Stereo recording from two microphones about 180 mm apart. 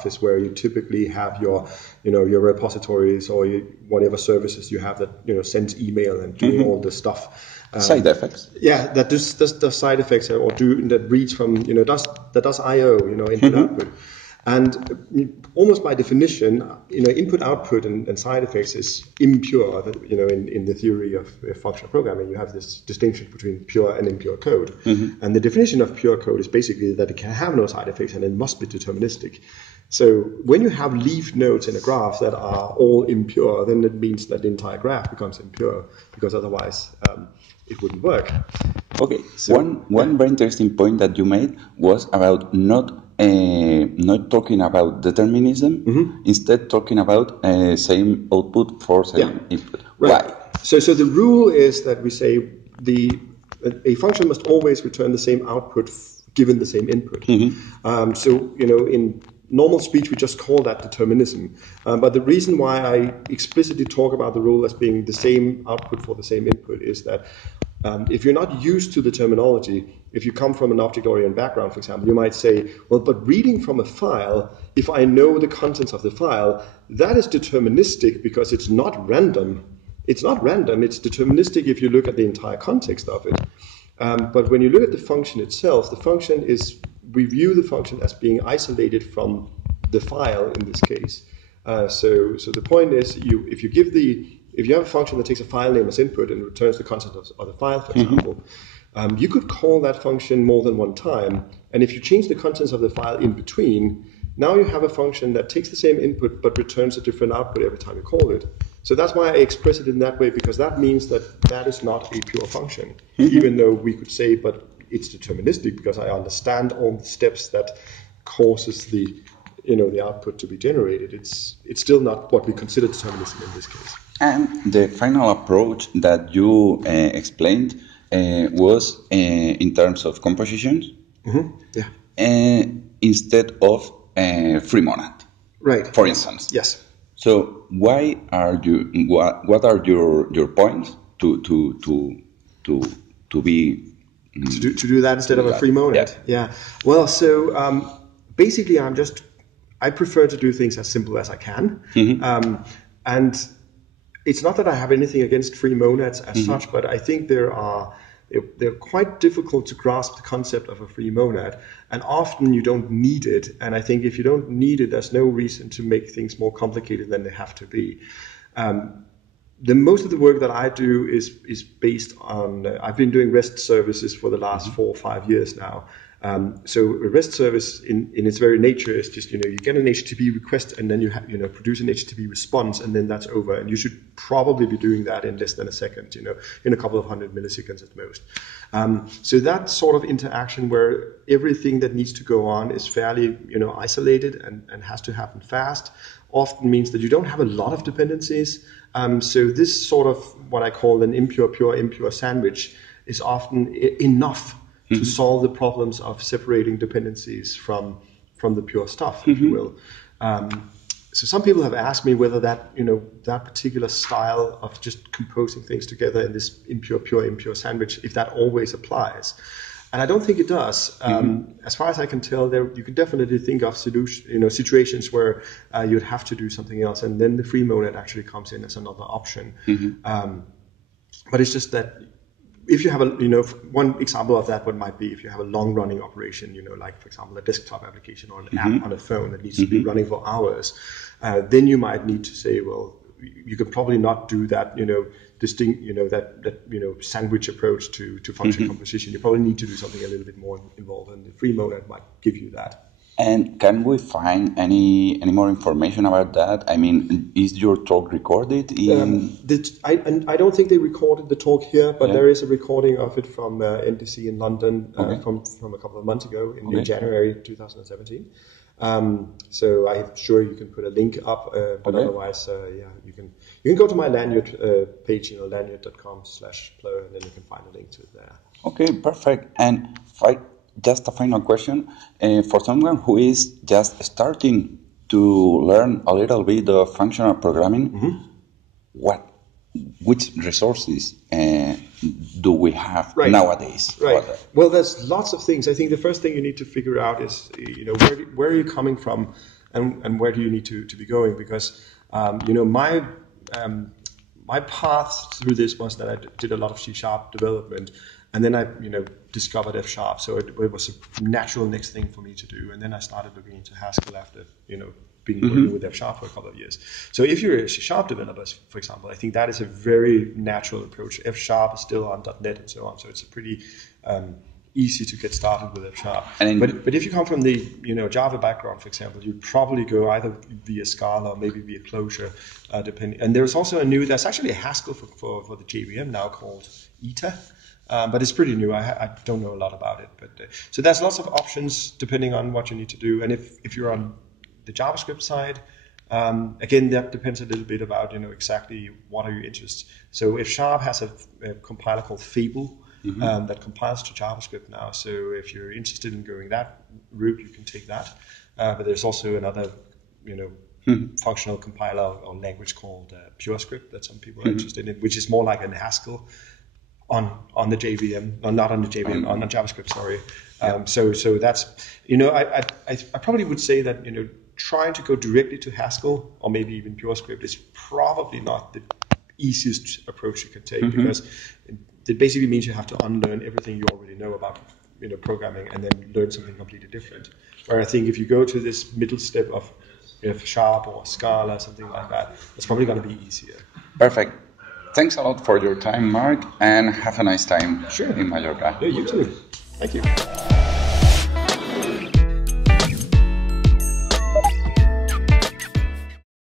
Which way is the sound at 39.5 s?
25° right (ahead or behind).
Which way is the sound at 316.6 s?
60° right (ahead or behind).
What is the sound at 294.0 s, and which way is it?
A man's voice, 15° left (ahead or behind).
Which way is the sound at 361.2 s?
50° right (ahead or behind).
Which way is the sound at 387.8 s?
50° right (ahead or behind).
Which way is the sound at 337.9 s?
55° right (ahead or behind).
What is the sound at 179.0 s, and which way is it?
Speech, 50° left (ahead or behind).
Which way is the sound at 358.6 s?
55° right (ahead or behind).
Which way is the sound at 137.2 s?
35° right (ahead or behind).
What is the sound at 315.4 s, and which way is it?
A man's voice, 25° right (ahead or behind).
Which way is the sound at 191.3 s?
10° left (ahead or behind).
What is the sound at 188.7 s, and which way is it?
Speech, 10° left (ahead or behind).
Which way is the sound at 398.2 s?
20° right (ahead or behind).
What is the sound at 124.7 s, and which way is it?
Speech, 15° right (ahead or behind).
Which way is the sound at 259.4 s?
15° left (ahead or behind).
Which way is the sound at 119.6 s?
40° left (ahead or behind).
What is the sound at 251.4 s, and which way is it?
A man's voice, 15° left (ahead or behind).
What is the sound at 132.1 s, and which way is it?
Speech, 35° right (ahead or behind).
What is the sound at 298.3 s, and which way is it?
A man's voice, 30° right (ahead or behind).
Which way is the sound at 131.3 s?
20° left (ahead or behind).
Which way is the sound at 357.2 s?
60° right (ahead or behind).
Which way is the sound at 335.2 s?
55° right (ahead or behind).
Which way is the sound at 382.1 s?
50° right (ahead or behind).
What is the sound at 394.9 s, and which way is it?
A man's voice, 20° right (ahead or behind).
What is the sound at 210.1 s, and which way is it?
A man's voice, 10° left (ahead or behind).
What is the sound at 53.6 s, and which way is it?
Speech, 20° left (ahead or behind).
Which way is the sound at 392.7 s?
50° right (ahead or behind).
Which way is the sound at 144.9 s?
20° left (ahead or behind).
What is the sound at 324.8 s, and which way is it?
A man's voice, 55° right (ahead or behind).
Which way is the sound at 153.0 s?
20° left (ahead or behind).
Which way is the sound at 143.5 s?
35° right (ahead or behind).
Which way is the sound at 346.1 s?
55° right (ahead or behind).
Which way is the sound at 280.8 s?
30° right (ahead or behind).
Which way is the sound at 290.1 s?
45° right (ahead or behind).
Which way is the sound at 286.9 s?
35° right (ahead or behind).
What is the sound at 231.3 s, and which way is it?
Speech, 10° left (ahead or behind).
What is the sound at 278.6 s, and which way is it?
Speech, 35° right (ahead or behind).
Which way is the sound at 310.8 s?
40° right (ahead or behind).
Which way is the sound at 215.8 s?
10° left (ahead or behind).